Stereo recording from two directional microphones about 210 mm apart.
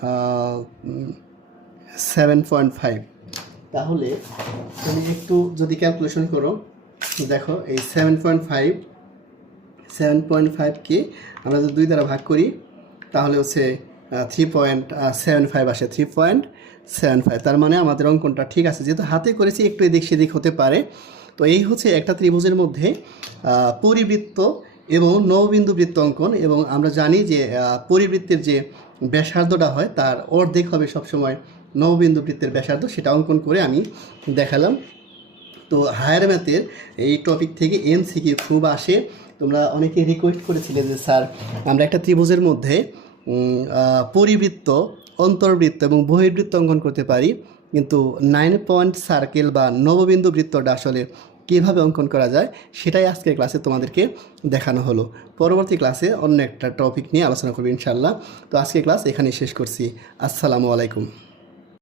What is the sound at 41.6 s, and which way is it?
Speech, 40° right (ahead or behind).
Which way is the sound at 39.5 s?
40° right (ahead or behind).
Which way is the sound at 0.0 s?
50° right (ahead or behind).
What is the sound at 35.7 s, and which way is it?
A man's voice, 55° right (ahead or behind).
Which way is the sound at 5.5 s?
45° right (ahead or behind).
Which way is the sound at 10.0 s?
55° right (ahead or behind).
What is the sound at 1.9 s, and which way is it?
Speech, 55° right (ahead or behind).